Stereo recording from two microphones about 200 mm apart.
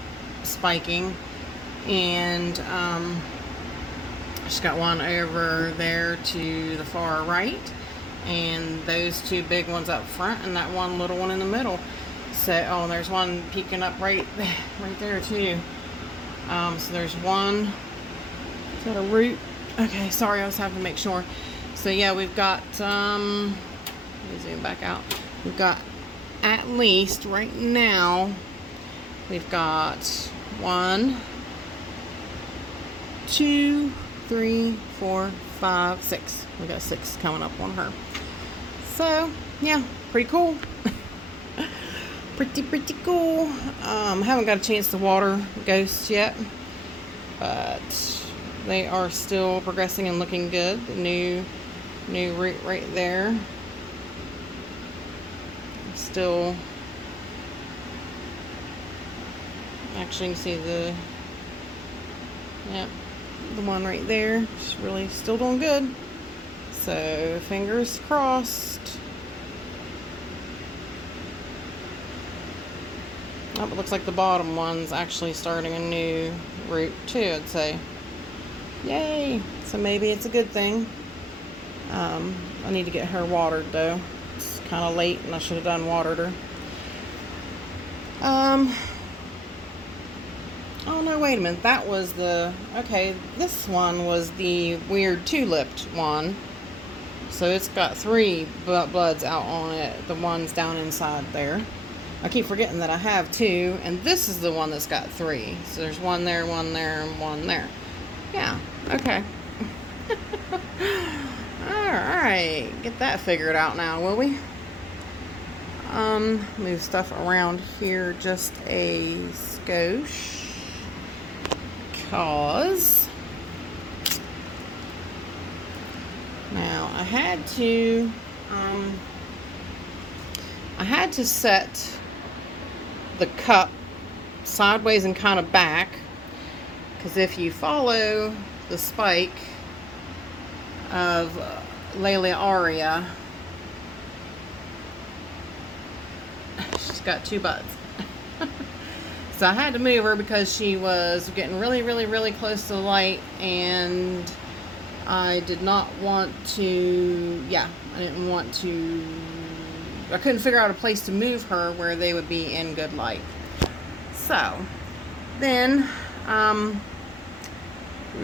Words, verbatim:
spiking. And um, just got one over there to the far right, and those two big ones up front, and that one little one in the middle. So, oh, there's one peeking up right, right there too. Um, so there's one. Is that a root? Okay, sorry, I was having to make sure. So yeah, we've got. Um, let me zoom back out. We've got at least right now. We've got one, two, three, four, five, six. We got six coming up on her. So yeah, pretty cool. pretty pretty cool. Um, haven't got a chance to water ghosts yet, but they are still progressing and looking good. The new new root right there. Still, actually, you can see the yep. The one right there is really still doing good. So fingers crossed. Oh, it looks like the bottom one's actually starting a new root too, I'd say. Yay! So maybe it's a good thing. Um, I need to get her watered though. It's kind of late and I should have done watered her. Um... Oh no, wait a minute, that was the, okay, this one was the weird two-lipped one. So it's got three bloods out on it, the ones down inside there. I keep forgetting that I have two, and this is the one that's got three. So there's one there, one there, and one there. Yeah, okay. Alright, get that figured out now, will we? Um, move stuff around here just a skosh. Because now I had to um, I had to set the cup sideways and kind of back, because if you follow the spike of Layla Aria, she's got two buds. So I had to move her because she was getting really, really, really close to the light, and I did not want to, yeah, I didn't want to, I couldn't figure out a place to move her where they would be in good light. So, then, um,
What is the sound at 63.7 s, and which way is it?
Speech, 10° right (ahead or behind).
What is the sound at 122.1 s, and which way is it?
Speech, 5° right (ahead or behind).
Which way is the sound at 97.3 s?
Centre (ahead or behind).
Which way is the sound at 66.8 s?
5° right (ahead or behind).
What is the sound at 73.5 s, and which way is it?
Speech, 5° left (ahead or behind).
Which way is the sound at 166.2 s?
5° right (ahead or behind).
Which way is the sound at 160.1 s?
15° right (ahead or behind).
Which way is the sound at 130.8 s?
5° right (ahead or behind).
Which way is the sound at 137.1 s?
Centre (ahead or behind).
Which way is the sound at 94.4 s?
5° right (ahead or behind).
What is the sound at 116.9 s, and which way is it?
Speech, 20° left (ahead or behind).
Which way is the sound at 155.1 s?
20° right (ahead or behind).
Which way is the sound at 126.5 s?
20° right (ahead or behind).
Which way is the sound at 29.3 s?
Centre (ahead or behind).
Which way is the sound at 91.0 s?
15° right (ahead or behind).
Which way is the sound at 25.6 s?
20° right (ahead or behind).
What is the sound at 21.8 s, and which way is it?
Speech, centre (ahead or behind).